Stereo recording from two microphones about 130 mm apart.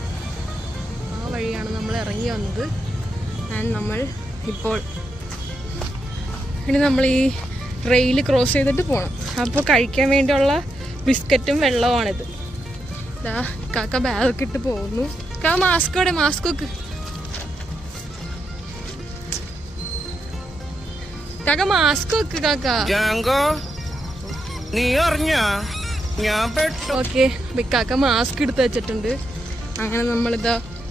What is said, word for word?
ആ വഴിയാണ് നമ്മൾ ഇറങ്ങി വന്നത്. ആൻഡ് നമ്മൾ ഇപ്പോൾ ഇനി നമ്മൾ ഈ റെയിൽ ക്രോസ് ചെയ്തിട്ട് പോകണം. അപ്പോൾ കഴിക്കാൻ വേണ്ടിയുള്ള ബിസ്ക്കറ്റും വെള്ളമാണിത്. ഇതാ കാക്ക ബാഗൊക്കെ ഇട്ട് പോകുന്നു. കാ മാസ്കോടെ മാസ്ക് വെക്ക്. കാക്ക മാസ്ക് വെക്ക് കാക്ക. ഓക്കെ കാക്ക മാസ്ക് എടുത്ത് വെച്ചിട്ടുണ്ട്. അങ്ങനെ നമ്മളിതാ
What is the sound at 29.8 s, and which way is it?
Speech, 20° left (ahead or behind).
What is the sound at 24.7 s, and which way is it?
Speech, centre (ahead or behind).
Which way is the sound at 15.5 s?
10° left (ahead or behind).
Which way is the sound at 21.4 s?
5° left (ahead or behind).